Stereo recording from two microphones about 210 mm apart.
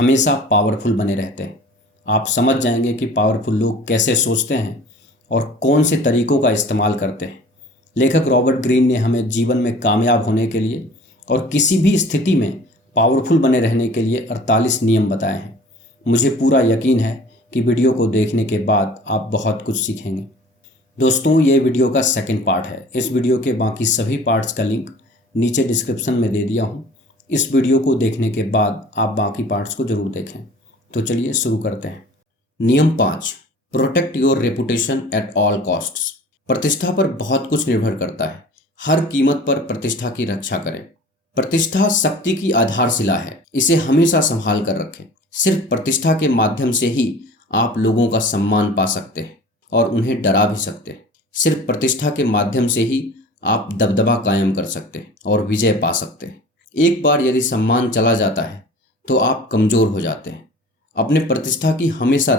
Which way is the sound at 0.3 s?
60° left (ahead or behind).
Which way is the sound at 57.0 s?
65° left (ahead or behind).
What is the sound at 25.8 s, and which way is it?
Speech, 60° left (ahead or behind).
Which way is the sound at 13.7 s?
35° left (ahead or behind).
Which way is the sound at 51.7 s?
65° left (ahead or behind).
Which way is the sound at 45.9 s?
60° left (ahead or behind).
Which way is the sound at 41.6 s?
60° left (ahead or behind).